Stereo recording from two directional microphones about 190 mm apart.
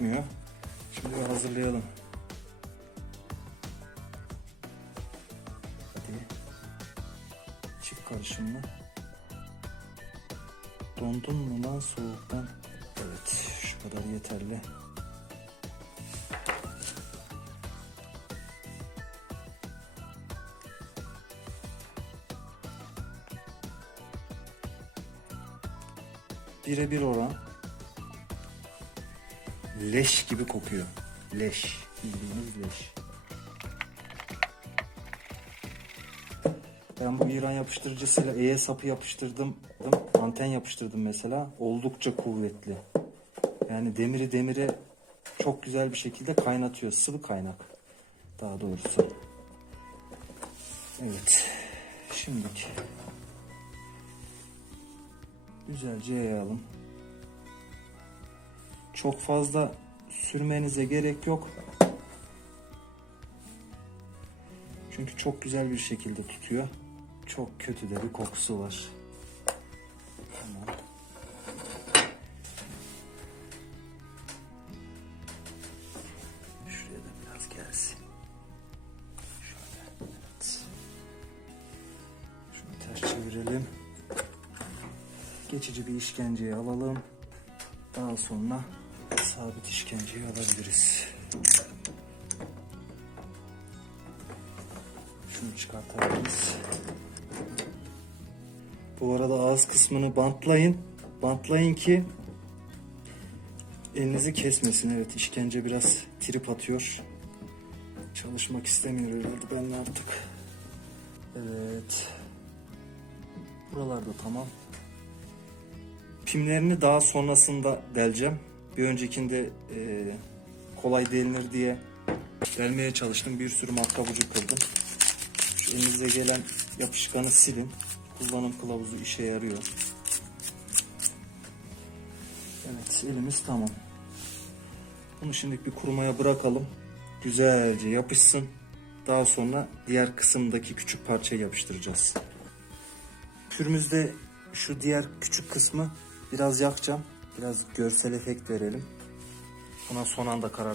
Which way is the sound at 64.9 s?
40° right (ahead or behind).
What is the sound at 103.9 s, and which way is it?
Speech, 40° right (ahead or behind).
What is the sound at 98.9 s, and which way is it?
Speech, 40° right (ahead or behind).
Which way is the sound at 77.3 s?
10° right (ahead or behind).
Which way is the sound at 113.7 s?
25° right (ahead or behind).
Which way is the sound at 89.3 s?
30° right (ahead or behind).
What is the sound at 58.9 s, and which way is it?
Speech, 40° right (ahead or behind).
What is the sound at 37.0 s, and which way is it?
Speech, 30° right (ahead or behind).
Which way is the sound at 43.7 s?
35° right (ahead or behind).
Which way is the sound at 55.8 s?
25° right (ahead or behind).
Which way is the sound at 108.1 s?
45° right (ahead or behind).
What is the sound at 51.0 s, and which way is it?
Music, 45° right (ahead or behind).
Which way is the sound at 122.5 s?
55° right (ahead or behind).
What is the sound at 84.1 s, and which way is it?
Music, 20° left (ahead or behind).